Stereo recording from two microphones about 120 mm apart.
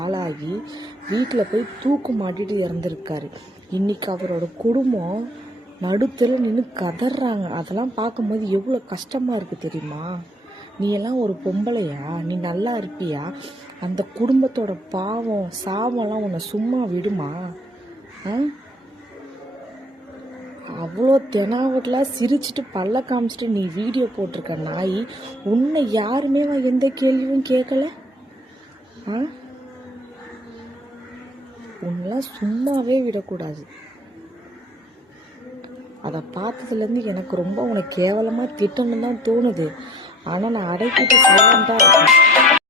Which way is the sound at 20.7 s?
40° right (ahead or behind).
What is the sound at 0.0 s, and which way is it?
Speech, 35° right (ahead or behind).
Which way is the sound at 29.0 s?
35° right (ahead or behind).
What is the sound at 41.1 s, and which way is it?
Speech, 90° left.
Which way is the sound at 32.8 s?
35° right (ahead or behind).